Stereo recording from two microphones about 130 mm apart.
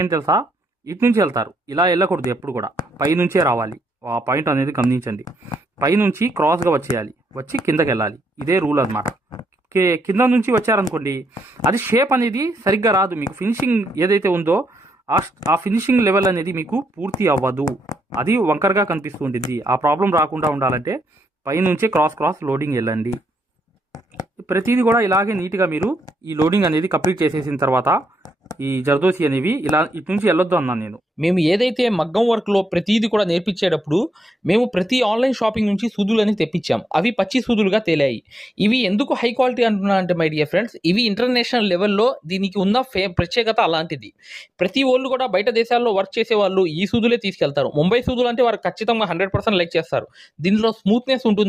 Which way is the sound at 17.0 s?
10° right (ahead or behind).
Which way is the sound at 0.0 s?
25° right (ahead or behind).